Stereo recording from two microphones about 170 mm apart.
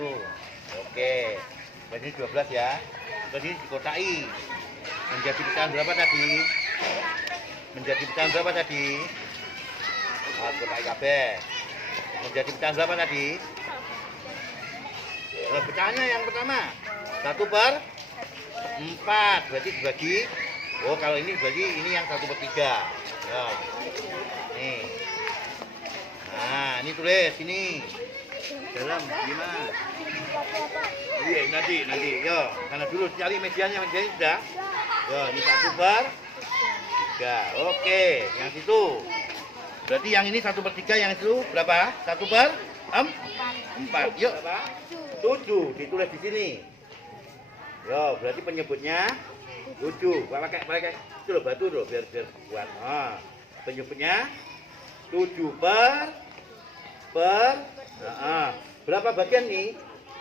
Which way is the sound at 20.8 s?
Centre (ahead or behind).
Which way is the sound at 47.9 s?
10° right (ahead or behind).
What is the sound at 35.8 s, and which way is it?
A man's voice, centre (ahead or behind).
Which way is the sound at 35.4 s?
10° right (ahead or behind).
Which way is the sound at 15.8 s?
Centre (ahead or behind).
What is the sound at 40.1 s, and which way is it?
Speech, 5° left (ahead or behind).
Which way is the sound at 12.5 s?
Centre (ahead or behind).